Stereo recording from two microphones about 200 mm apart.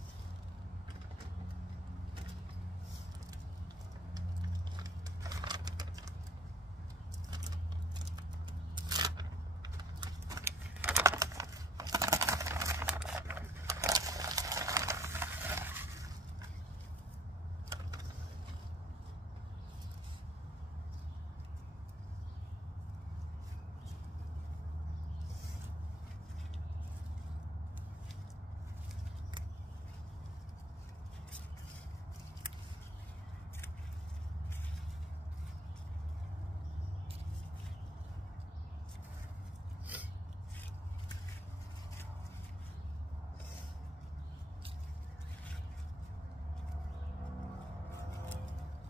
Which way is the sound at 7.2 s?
20° right (ahead or behind).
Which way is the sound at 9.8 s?
20° right (ahead or behind).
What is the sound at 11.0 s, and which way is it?
Computer keyboard, 15° right (ahead or behind).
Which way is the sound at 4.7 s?
20° right (ahead or behind).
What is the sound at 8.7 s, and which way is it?
Scissors, 20° right (ahead or behind).